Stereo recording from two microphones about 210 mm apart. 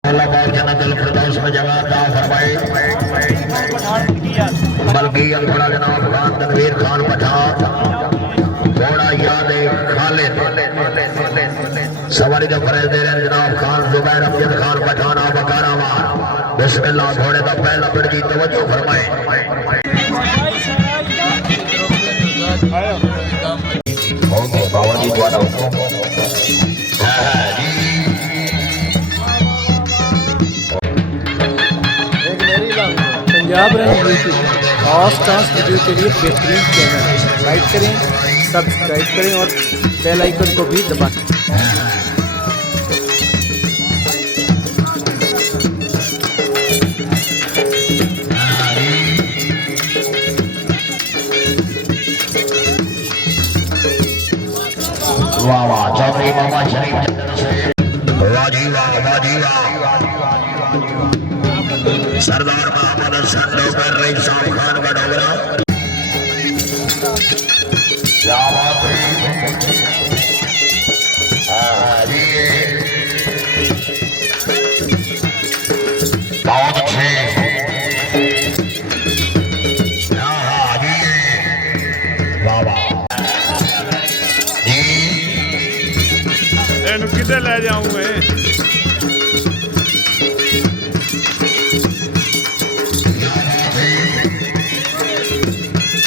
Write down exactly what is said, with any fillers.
जन्नतुल फिरदौस में जगह अता फरमाए। बल्कि घोड़ा जनाब खान तनवीर खान पठान घोड़ा याद खालिद सवारी का फरेज दे रहे जनाब खान जुबैर अमजद खान पठान बकारावार। बिस्मिल्लाह घोड़े का पहला पिंड की तवज्जो फरमाए। बाबा जी द्वारा पंजाब यूट्यूब खास खास वीडियो के लिए बेहतरीन चैनल लाइक करें, सब्सक्राइब करें और बेल आइकन को भी दबाएं। वाह वाह चौधरी मामा शरीफ वाह जी वाह वाह जी वाह। सरदार मोहम्मद हसन डोगर रईस साहब खान का डोगरा क्या बात है। बहुत अच्छे बाबा किधर ले जाऊं मैं।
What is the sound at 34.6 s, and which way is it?
Speech, 20° left (ahead or behind).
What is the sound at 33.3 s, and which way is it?
Music, centre (ahead or behind).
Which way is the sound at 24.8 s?
15° left (ahead or behind).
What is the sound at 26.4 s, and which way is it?
Music, 20° left (ahead or behind).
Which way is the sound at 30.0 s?
20° left (ahead or behind).